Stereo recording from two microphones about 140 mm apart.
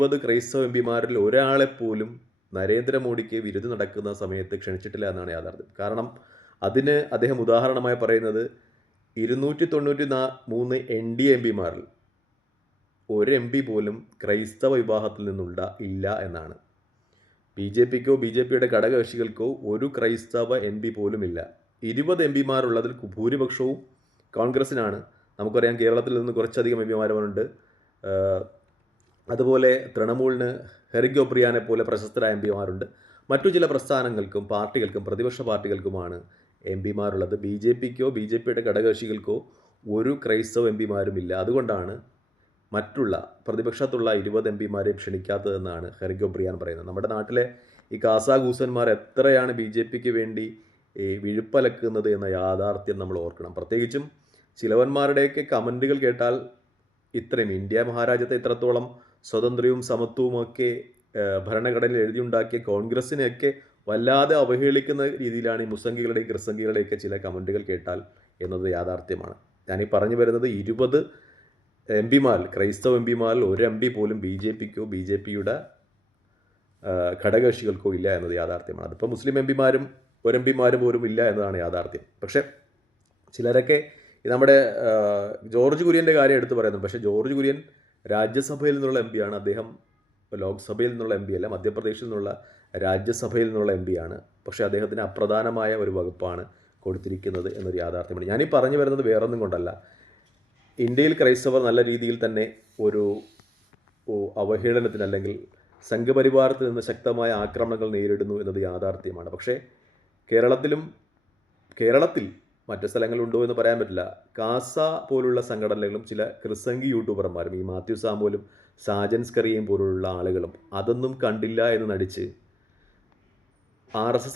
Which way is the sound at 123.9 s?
15° right (ahead or behind).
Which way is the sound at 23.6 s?
15° right (ahead or behind).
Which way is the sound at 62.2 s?
30° right (ahead or behind).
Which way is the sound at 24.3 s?
25° right (ahead or behind).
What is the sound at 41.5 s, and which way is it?
Speech, 25° right (ahead or behind).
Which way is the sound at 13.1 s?
25° right (ahead or behind).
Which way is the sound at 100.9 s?
20° right (ahead or behind).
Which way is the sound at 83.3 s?
25° right (ahead or behind).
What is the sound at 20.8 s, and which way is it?
Speech, 25° right (ahead or behind).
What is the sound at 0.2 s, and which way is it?
Speech, 30° right (ahead or behind).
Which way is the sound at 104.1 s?
20° right (ahead or behind).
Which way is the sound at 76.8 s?
25° right (ahead or behind).